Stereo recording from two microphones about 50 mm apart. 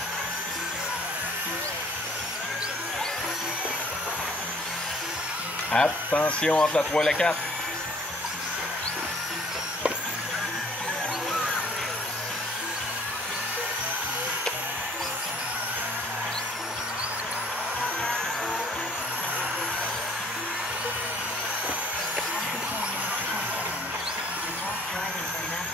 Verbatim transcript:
Attention entre la trois et la quatre.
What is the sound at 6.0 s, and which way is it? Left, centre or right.
Speech, left.